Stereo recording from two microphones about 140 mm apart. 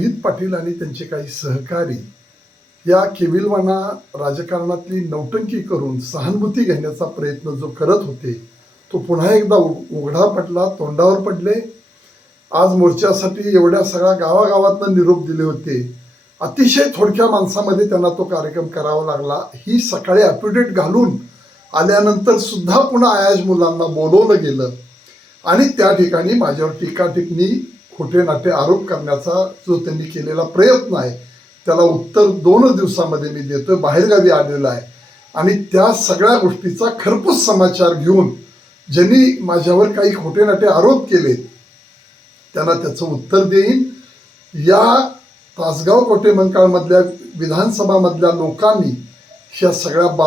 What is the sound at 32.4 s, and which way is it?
Speech, 20° right (ahead or behind).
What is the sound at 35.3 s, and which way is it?
A man's voice, 30° right (ahead or behind).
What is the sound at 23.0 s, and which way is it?
Speech, 15° right (ahead or behind).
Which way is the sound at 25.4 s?
30° right (ahead or behind).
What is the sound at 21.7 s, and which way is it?
Speech, 35° right (ahead or behind).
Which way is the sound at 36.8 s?
30° right (ahead or behind).